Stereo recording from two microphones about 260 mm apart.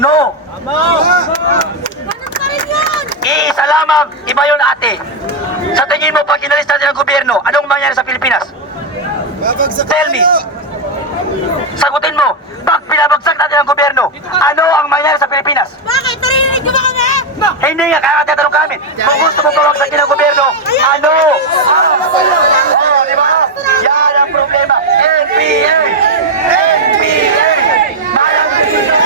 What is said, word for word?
No! Iisa lamang, iba yun ate. Sa tingin mo, pag inalis natin ang gobyerno, anong mangyari sa Pilipinas? Tell me. Sagutin mo, pag pinabagsak natin ang gobyerno, ano ang mangyari sa Pilipinas? Bakit? Narinig mo ba kami? Hindi nga, kaya tatanong kami. Kung gusto mo pabagsakin ang gobyerno, ano? Oh, di ba? Yan ang problema. N P A! N P A!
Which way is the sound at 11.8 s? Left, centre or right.
Centre.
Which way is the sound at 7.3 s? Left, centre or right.
Centre.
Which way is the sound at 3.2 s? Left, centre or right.
Centre.